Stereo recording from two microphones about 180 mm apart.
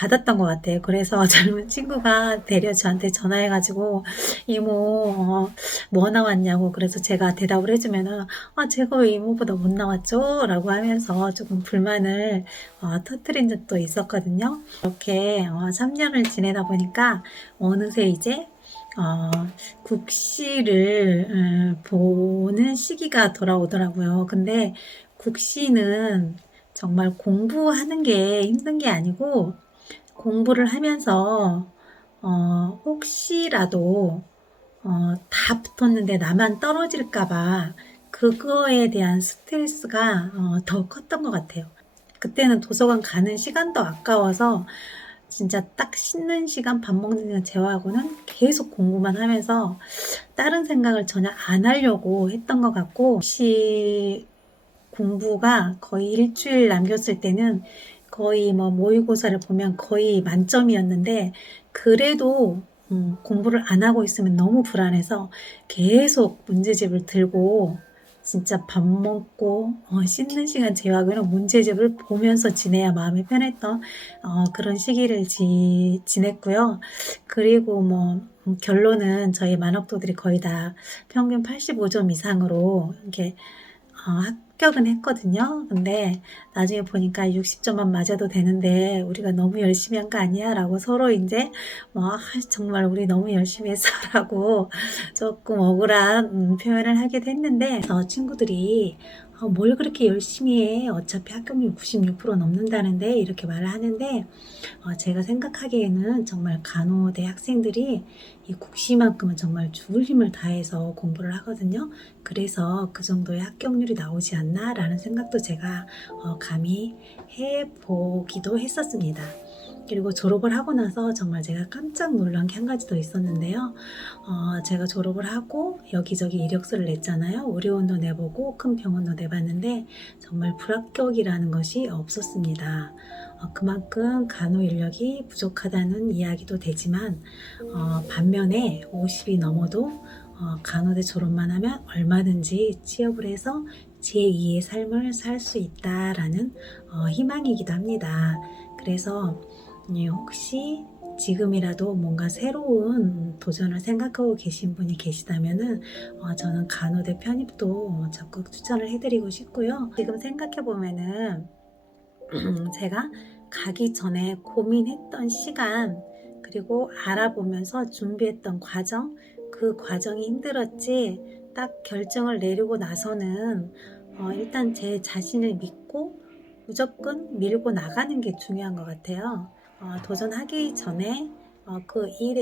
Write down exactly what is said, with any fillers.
받았던 것 같아요. 그래서 젊은 친구가 되려 저한테 전화해 가지고 "이모 어 뭐 나왔냐."고 그래서 제가 대답을 해 주면은 "아 제가 왜 이모보다 못 나왔죠?" 라고 하면서 조금 불만을 어 터뜨린 적도 있었거든요. 이렇게 어 삼 년을 지내다 보니까 어느새 이제 어 국시를 음 보는 시기가 돌아오더라고요. 근데 국시는 정말 공부하는 게 힘든 게 아니고 공부를 하면서 어 혹시라도 어 다 붙었는데 나만 떨어질까 봐 그거에 대한 스트레스가 어 더 컸던 것 같아요. 그때는 도서관 가는 시간도 아까워서 진짜 딱 씻는 시간, 밥 먹는 시간 제외하고는 계속 공부만 하면서 다른 생각을 전혀 안 하려고 했던 것 같고, 혹시 공부가 거의 일주일 남겼을 때는 거의 뭐 모의고사를 보면 거의 만점이었는데, 그래도 음, 공부를 안 하고 있으면 너무 불안해서 계속 문제집을 들고 진짜 밥 먹고 어, 씻는 시간 제외하고는 문제집을 보면서 지내야 마음이 편했던 어, 그런 시기를 지, 지냈고요. 그리고 뭐 음, 결론은 저희 만학도들이 거의 다 평균 팔십오 점 이상으로 이렇게 어, 합격은 했거든요. 근데 나중에 보니까 육십 점만 맞아도 되는데 우리가 너무 열심히 한 거 아니야? 라고 서로 이제 뭐 아, 정말 우리 너무 열심히 했어 라고 조금 억울한 음, 표현을 하기도 했는데, 어, 친구들이 어, 뭘 그렇게 열심히 해? 어차피 합격률 구십육 퍼센트 넘는다는데 이렇게 말을 하는데, 어, 제가 생각하기에는 정말 간호대 학생들이 이 국시만큼은 정말 죽을 힘을 다해서 공부를 하거든요. 그래서 그 정도의 합격률이 나오지 않나 라는 생각도 제가 어, 감히 해보기도 했었습니다. 그리고 졸업을 하고 나서 정말 제가 깜짝 놀란 게 한 가지 더 있었는데요. 어, 제가 졸업을 하고 여기저기 이력서를 냈잖아요. 의료원도 내보고 큰 병원도 내봤는데 정말 불합격이라는 것이 없었습니다. 어, 그만큼 간호 인력이 부족하다는 이야기도 되지만, 어, 반면에 오십이 넘어도 어, 간호대 졸업만 하면 얼마든지 취업을 해서 제이의 삶을 살 수 있다라는 어, 희망이기도 합니다. 그래서 혹시 지금이라도 뭔가 새로운 도전을 생각하고 계신 분이 계시다면은 어, 저는 간호대 편입도 적극 추천을 해드리고 싶고요. 지금 생각해보면은 제가 가기 전에 고민했던 시간, 그리고 알아보면서 준비했던 과정, 그 과정이 힘들었지 딱 결정을 내리고 나서는 어, 일단 제 자신을 믿고 무조건 밀고 나가는 게 중요한 것 같아요. 어, 도전하기 전에 어, 그 일에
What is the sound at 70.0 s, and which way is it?
Speech, 10° left (ahead or behind).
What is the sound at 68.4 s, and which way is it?
Speech, 5° left (ahead or behind).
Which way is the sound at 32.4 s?
10° left (ahead or behind).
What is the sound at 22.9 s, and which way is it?
Speech, 10° left (ahead or behind).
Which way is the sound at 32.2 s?
5° right (ahead or behind).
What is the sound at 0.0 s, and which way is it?
Speech, 10° left (ahead or behind).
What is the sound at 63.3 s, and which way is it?
Speech, 10° left (ahead or behind).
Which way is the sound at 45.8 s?
10° left (ahead or behind).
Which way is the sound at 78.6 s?
10° left (ahead or behind).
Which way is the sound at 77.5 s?
5° right (ahead or behind).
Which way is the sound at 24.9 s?
10° left (ahead or behind).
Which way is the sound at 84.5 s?
10° left (ahead or behind).